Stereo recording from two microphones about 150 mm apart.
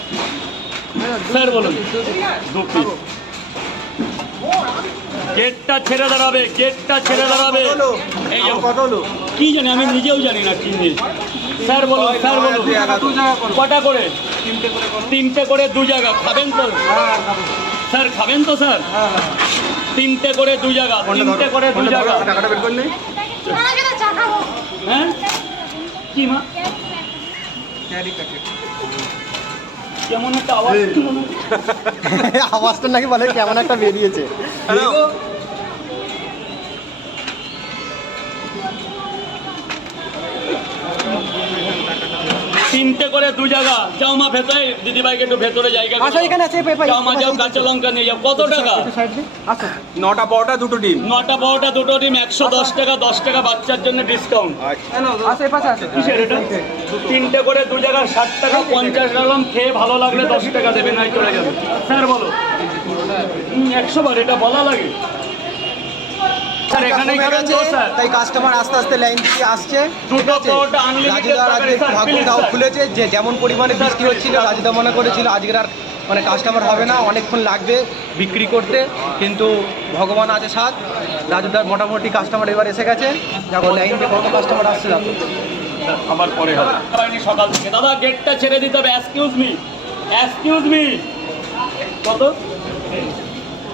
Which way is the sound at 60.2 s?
20° left (ahead or behind).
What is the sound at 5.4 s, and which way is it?
A man's voice, 15° left (ahead or behind).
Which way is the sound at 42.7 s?
25° left (ahead or behind).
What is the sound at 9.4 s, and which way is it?
A man's voice, 45° left (ahead or behind).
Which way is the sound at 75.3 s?
20° right (ahead or behind).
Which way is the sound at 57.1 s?
20° left (ahead or behind).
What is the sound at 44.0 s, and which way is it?
A man's voice, 40° left (ahead or behind).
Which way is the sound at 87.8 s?
25° left (ahead or behind).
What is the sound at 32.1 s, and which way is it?
Speech, 20° left (ahead or behind).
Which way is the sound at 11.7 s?
20° left (ahead or behind).